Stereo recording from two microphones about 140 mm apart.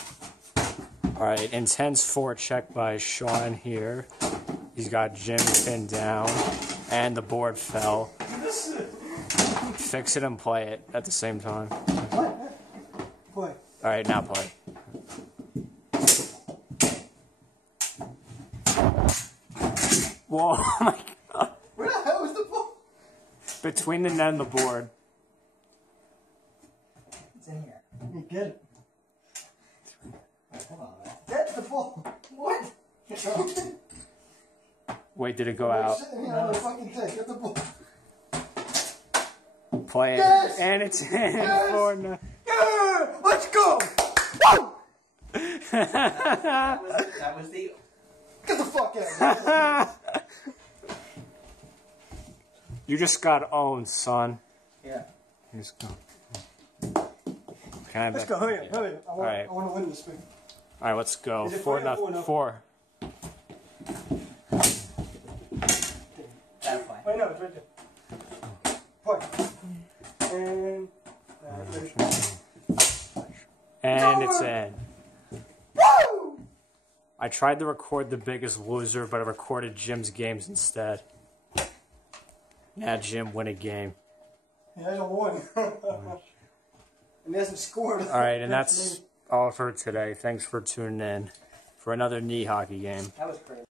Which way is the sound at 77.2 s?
10° left (ahead or behind).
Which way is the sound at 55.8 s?
Centre (ahead or behind).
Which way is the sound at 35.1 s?
10° left (ahead or behind).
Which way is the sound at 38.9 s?
Centre (ahead or behind).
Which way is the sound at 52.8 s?
20° left (ahead or behind).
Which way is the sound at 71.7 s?
Centre (ahead or behind).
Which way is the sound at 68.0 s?
Centre (ahead or behind).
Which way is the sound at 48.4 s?
Centre (ahead or behind).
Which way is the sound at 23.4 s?
Centre (ahead or behind).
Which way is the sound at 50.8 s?
20° left (ahead or behind).